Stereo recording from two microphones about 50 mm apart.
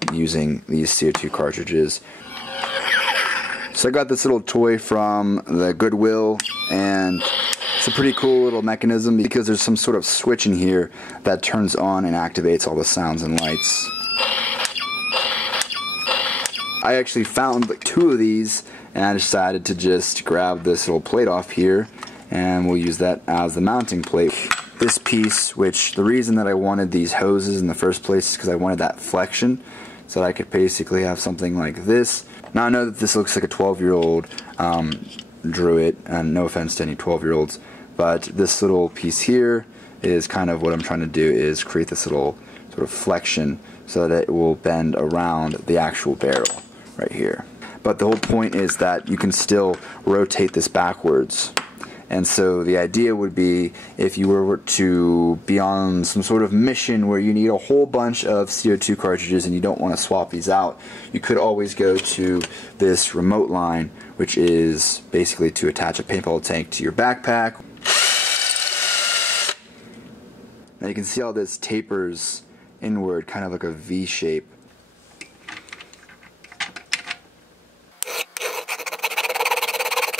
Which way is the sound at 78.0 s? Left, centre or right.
Centre.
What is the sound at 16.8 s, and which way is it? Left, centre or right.
Speech, left.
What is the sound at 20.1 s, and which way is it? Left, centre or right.
Speech, left.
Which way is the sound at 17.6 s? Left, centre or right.
Left.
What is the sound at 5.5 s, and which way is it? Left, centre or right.
Speech, left.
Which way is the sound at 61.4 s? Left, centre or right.
Left.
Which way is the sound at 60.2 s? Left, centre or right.
Left.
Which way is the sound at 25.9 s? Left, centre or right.
Left.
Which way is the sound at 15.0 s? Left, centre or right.
Left.